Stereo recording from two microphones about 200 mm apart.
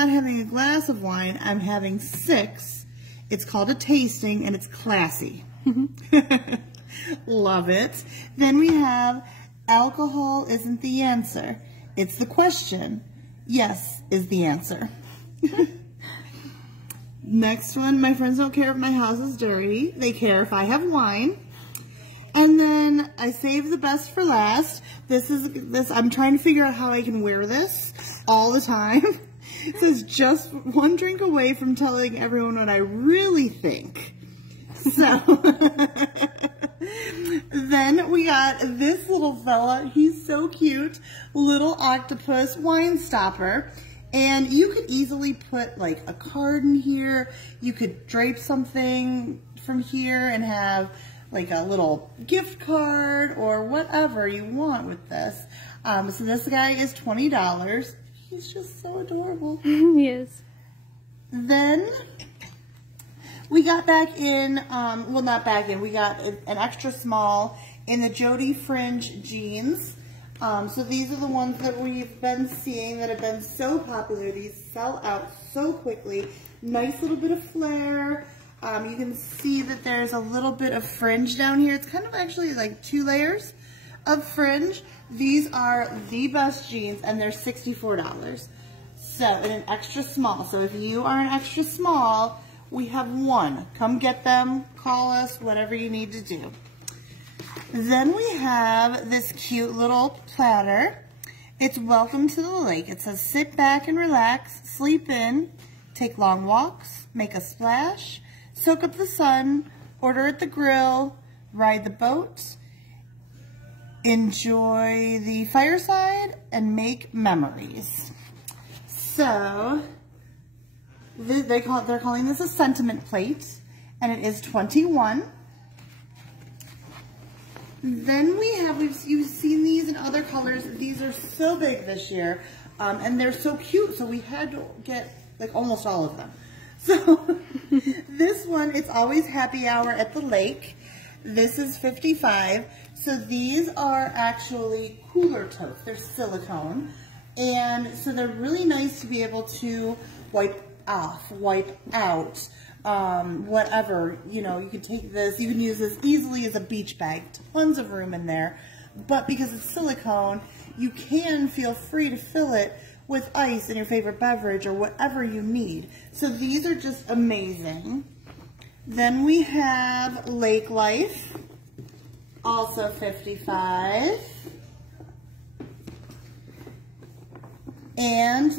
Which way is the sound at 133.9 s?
30° right (ahead or behind).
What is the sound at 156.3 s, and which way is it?
A woman's voice, 35° right (ahead or behind).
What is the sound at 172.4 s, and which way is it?
A woman's voice, 30° right (ahead or behind).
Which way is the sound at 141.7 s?
50° right (ahead or behind).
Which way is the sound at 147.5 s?
25° right (ahead or behind).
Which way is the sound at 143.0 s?
35° right (ahead or behind).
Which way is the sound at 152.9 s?
25° right (ahead or behind).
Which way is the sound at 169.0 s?
35° right (ahead or behind).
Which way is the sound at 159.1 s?
40° right (ahead or behind).